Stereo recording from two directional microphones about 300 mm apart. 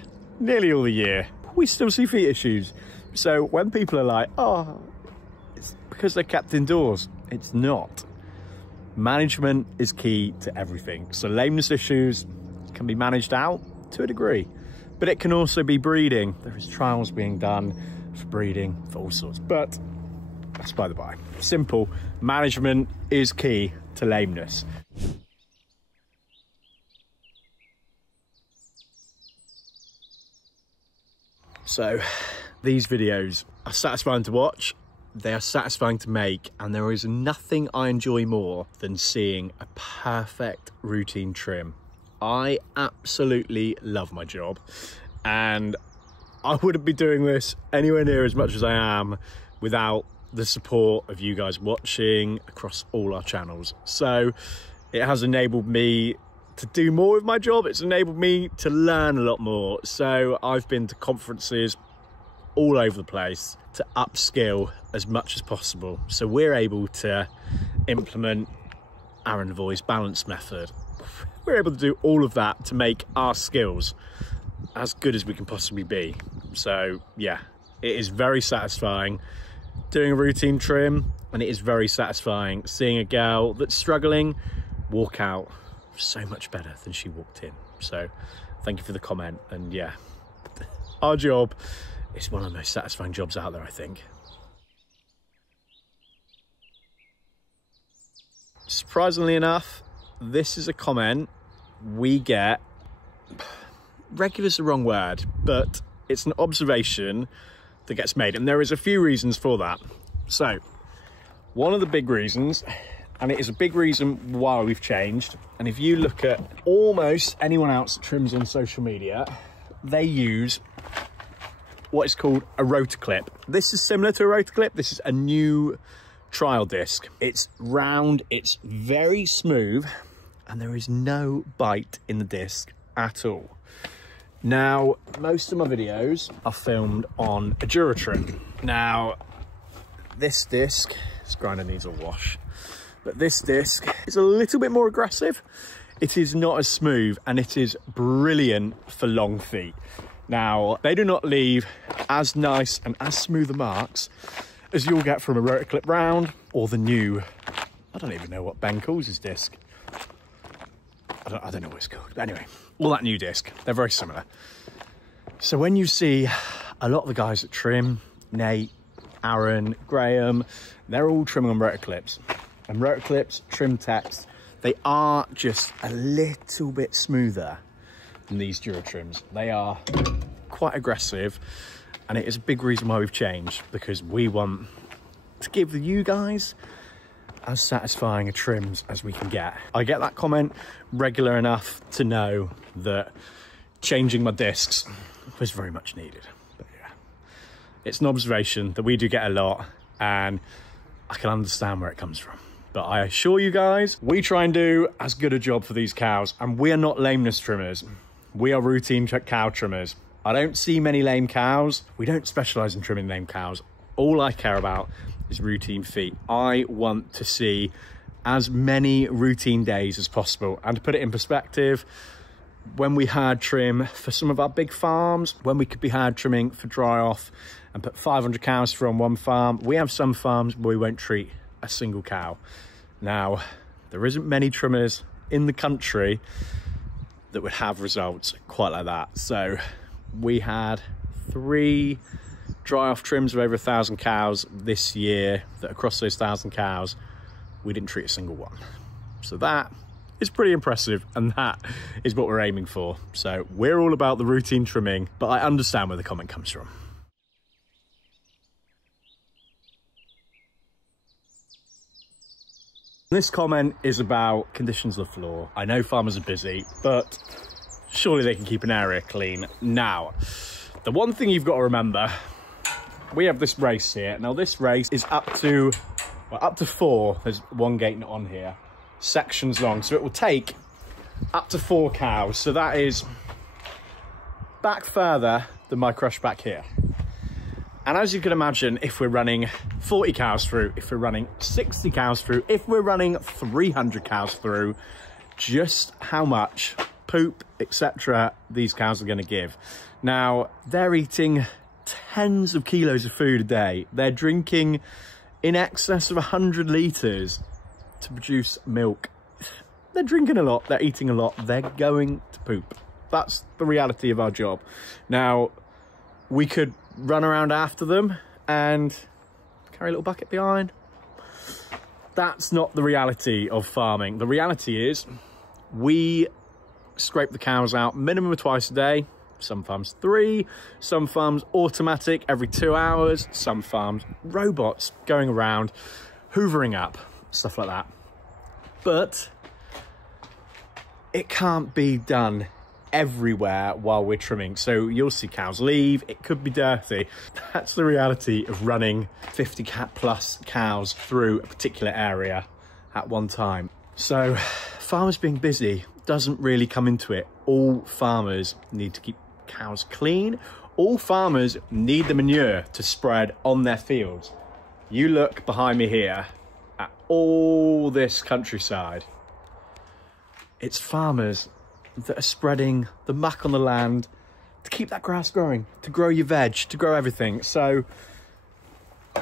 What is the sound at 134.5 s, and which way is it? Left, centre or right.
Speech, centre.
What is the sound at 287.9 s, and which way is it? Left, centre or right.
Speech, centre.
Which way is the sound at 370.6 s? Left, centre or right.
Centre.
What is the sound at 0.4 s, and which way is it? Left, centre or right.
Speech, centre.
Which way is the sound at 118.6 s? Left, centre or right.
Centre.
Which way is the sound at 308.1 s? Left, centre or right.
Centre.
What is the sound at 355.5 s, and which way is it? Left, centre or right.
Speech, centre.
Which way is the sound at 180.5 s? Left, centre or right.
Centre.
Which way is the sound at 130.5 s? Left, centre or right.
Centre.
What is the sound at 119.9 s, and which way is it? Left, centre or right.
Speech, centre.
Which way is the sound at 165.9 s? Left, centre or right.
Centre.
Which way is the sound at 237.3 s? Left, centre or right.
Centre.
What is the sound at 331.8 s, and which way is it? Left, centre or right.
Speech, centre.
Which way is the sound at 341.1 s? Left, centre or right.
Centre.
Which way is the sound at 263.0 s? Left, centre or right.
Centre.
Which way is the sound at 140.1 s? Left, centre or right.
Centre.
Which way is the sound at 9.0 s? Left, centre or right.
Centre.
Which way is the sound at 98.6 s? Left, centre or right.
Centre.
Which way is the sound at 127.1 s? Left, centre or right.
Centre.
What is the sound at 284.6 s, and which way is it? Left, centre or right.
Speech, centre.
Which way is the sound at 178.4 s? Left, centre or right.
Centre.